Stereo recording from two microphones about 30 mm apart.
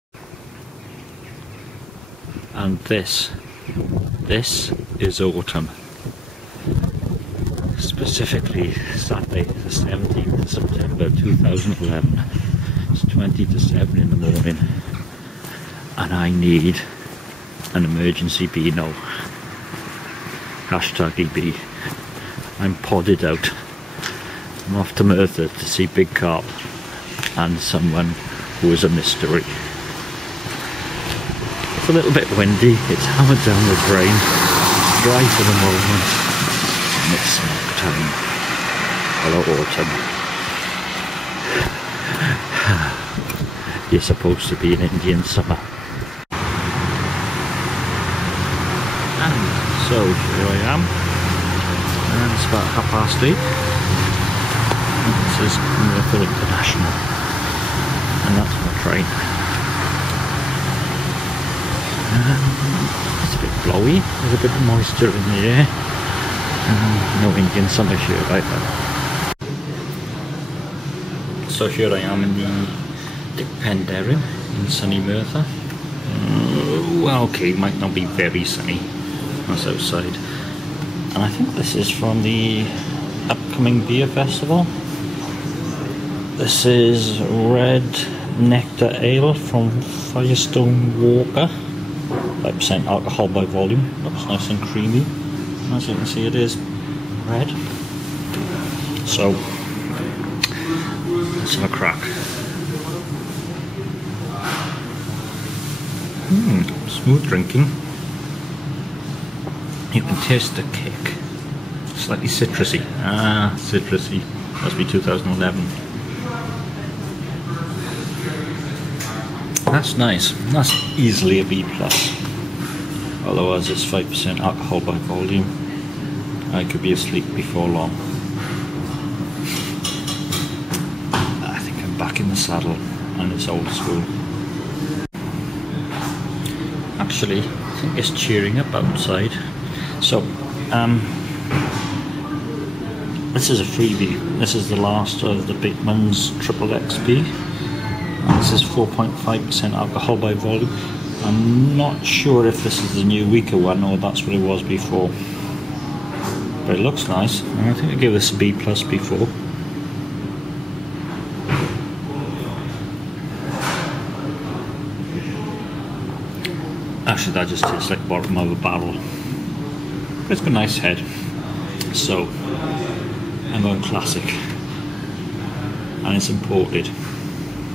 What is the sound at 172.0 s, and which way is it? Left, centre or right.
Speech, centre.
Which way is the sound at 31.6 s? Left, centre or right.
Centre.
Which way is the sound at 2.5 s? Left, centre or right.
Centre.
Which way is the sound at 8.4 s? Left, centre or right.
Centre.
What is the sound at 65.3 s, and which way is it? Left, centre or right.
Speech, centre.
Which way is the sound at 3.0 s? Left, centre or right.
Centre.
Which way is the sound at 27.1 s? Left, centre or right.
Centre.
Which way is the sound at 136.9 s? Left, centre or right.
Centre.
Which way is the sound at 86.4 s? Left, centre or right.
Centre.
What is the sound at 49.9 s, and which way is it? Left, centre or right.
Speech, centre.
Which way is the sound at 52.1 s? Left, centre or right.
Centre.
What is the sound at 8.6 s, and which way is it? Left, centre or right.
Speech, right.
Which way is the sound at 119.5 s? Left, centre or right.
Centre.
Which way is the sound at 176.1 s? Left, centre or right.
Centre.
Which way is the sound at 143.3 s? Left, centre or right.
Centre.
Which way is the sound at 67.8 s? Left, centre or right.
Centre.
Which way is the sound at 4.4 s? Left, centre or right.
Centre.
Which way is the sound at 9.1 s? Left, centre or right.
Centre.